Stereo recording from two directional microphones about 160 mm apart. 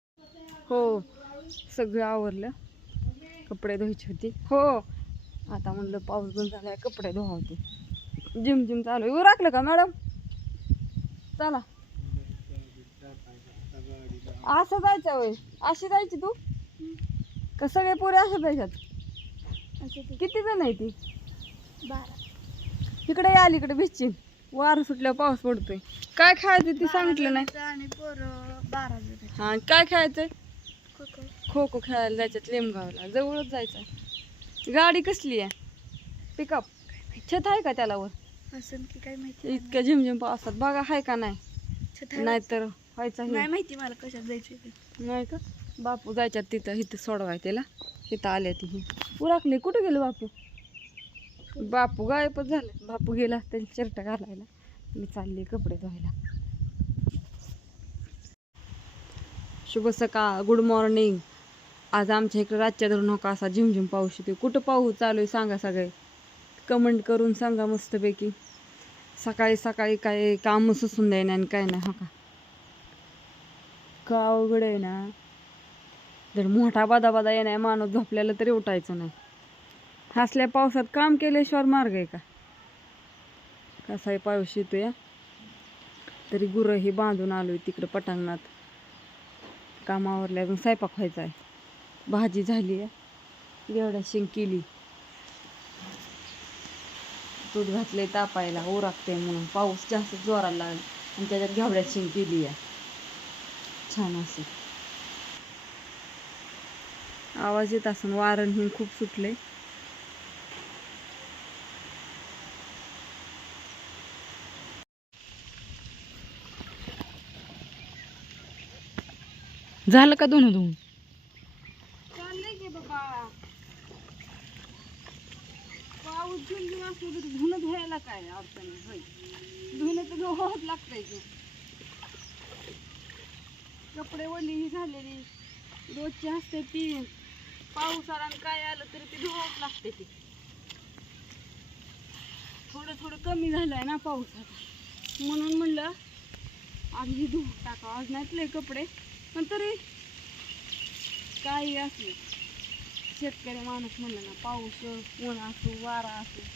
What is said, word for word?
हो सगळं आवरलं, कपडे धुवायची होती. हो आता म्हणलं पाऊस बंद झालाय कपडे धुवा होते. जिम जिम चालू आहे. राखलं का मॅडम? चला असं जायचं वय, अशी जायची तू का सगळे पोरे असे जायच्यात? किती जण आहे ती? बारा. तिकडे आली इकडे भिजची, वार सुटल्या पाऊस पडतोय. काय खायचं ती सांगितलं नाही. आणि पोरं बारा जण. हा काय खायचंय? खो खो खेळायला जायच्यात लेमगावला, जवळच जायचं. गाडी कसली आहे? पिकअप. छत आहे का त्याला वर? असं की काय माहिती. इतक्या झिमझिम पावसात बघा आहे का नाही. नाहीतर व्हायचं नाही माहिती मला कशात जायचं नाही का. बापू जायच्यात तिथं, इथं सोडवाय त्याला. तिथं आल्या ती उराकली. कुठं गेलं बापू? बापू गायबच झालं. बापू गेला त्याची शर्ट घालायला, मी चालली कपडे धुवायला. शुभ सकाळ, गुड मॉर्निंग. आज आमच्या इकडे रातच्या धरून नका असा झिमझिम पाऊस येतो. कुठं पाऊस चालू आहे सांगा सगळे, कमेंट करून सांगा मस्तपैकी. सकाळी सकाळी काय काम सुसून द्यायना आणि काय नाही. हो का का अवघड आहे ना. जर मोठा बादा बादा येणार माणूस झोपल्याला तरी उठायचं नाही. हसल्या पावसात काम केल्याशिवाय मार्ग आहे का. कसाही पाऊस येतो या. तरी गुरं ही बांधून आलोय तिकडं पटांगणात. कामावरल्या अजून स्वयंपाक व्हायचा आहे. भाजी झाली आहे, एवढ्या शेंग केली. दूध घातले तापायला ओराकते म्हणून, पाऊस जास्त जोराला लागला आणि त्याच्यात घेवड्या शेंग केली आहे. छान असे आवाज येत असून वारण ही खूप सुटले. झालं का दोन दोन? चाललंय की बाबा. पाऊस झुंजून असलं तरी धुणं धुवायला काय अडचण होय. धुणं तर धुवावंच लागतंय की. कपडे ओली ही झालेली रोजची असते ती. पाऊस आला काय आलं तरी ते धुवावंच लागते ती. थोडं थोडं कमी झालंय ना पाऊस म्हणून म्हणलं आज ही धुवून टाकावं. आज नाहीतले कपडे पण तरी काही असले शेतकरी माणूस म्हणलं ना, पाऊस ऊन असो वारा असो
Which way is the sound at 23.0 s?
20° left (ahead or behind).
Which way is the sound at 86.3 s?
15° left (ahead or behind).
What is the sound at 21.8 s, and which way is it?
Speech, 25° right (ahead or behind).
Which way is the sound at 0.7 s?
10° left (ahead or behind).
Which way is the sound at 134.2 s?
5° left (ahead or behind).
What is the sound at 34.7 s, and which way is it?
Speech, 5° right (ahead or behind).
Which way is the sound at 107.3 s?
5° left (ahead or behind).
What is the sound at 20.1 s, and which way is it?
Speech, 15° left (ahead or behind).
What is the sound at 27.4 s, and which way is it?
A woman's voice, 25° left (ahead or behind).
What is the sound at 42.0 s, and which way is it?
Speech, 15° left (ahead or behind).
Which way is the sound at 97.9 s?
5° left (ahead or behind).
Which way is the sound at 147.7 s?
5° right (ahead or behind).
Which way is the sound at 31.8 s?
5° right (ahead or behind).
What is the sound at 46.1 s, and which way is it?
Speech, 5° right (ahead or behind).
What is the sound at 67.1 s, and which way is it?
Speech, 10° left (ahead or behind).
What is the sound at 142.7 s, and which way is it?
Speech, centre (ahead or behind).